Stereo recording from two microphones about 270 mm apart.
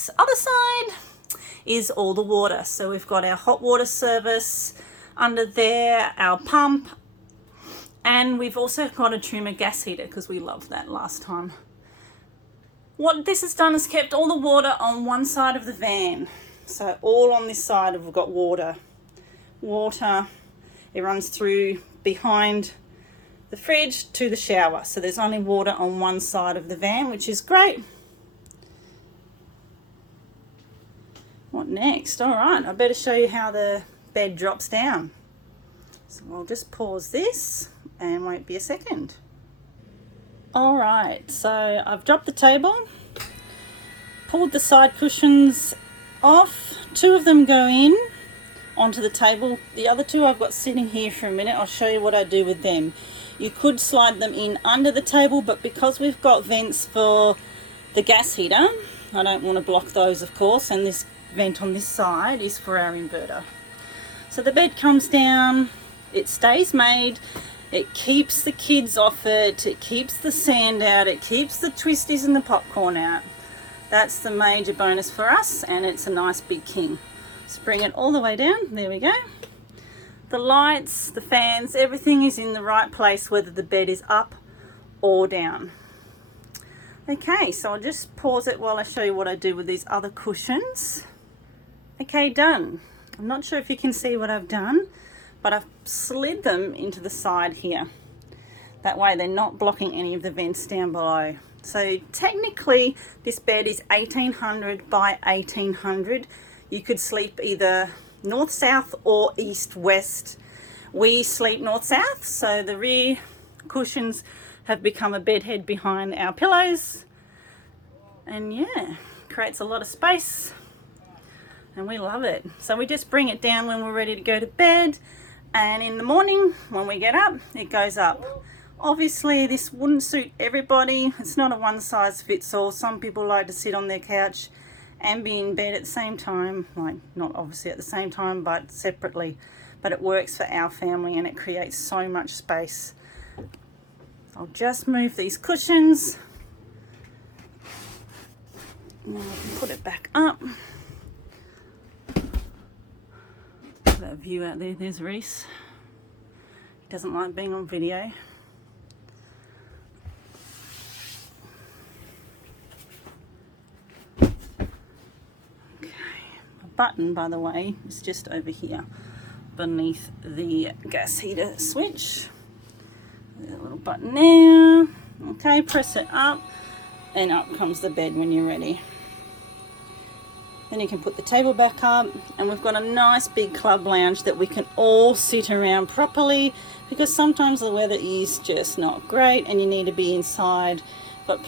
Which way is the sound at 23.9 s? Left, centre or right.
Centre.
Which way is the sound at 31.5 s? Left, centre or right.
Centre.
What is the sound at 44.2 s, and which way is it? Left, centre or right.
Speech, centre.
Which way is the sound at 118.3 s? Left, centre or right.
Centre.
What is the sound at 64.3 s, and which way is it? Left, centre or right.
Speech, centre.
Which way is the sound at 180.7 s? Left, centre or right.
Centre.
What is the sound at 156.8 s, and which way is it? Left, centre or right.
Speech, centre.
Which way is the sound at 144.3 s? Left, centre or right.
Centre.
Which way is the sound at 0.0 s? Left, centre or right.
Centre.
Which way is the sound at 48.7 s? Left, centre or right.
Centre.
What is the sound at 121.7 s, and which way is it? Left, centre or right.
A woman's voice, centre.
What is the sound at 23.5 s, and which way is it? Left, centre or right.
Speech, centre.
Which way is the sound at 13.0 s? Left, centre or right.
Centre.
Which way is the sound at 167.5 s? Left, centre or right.
Centre.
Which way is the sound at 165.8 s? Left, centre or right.
Centre.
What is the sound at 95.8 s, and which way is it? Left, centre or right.
Speech, centre.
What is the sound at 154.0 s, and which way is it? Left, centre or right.
Speech, centre.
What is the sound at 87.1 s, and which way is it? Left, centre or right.
A woman's voice, centre.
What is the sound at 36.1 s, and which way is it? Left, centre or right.
Speech, centre.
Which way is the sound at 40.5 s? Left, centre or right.
Centre.